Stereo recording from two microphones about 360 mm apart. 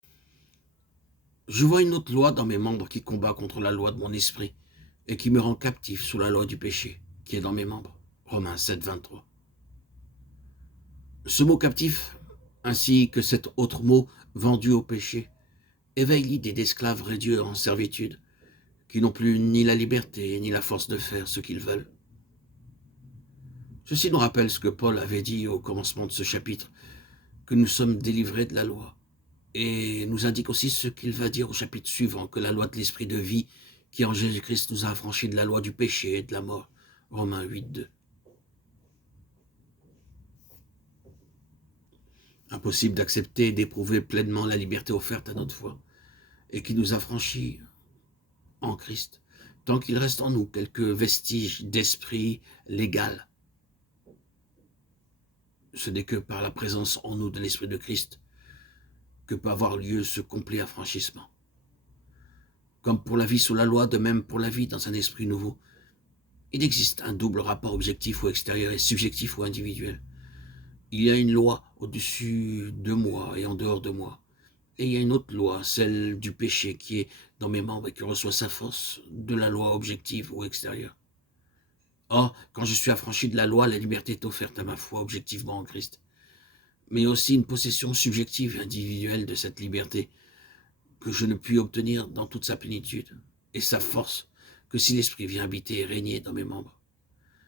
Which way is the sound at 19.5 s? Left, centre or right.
Left.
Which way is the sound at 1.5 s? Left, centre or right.
Left.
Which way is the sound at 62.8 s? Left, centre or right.
Left.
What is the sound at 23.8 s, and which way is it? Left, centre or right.
Speech, left.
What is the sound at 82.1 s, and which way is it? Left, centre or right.
Speech, left.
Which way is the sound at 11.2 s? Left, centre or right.
Left.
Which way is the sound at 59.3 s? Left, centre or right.
Left.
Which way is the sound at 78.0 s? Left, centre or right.
Left.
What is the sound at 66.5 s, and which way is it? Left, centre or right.
Speech, left.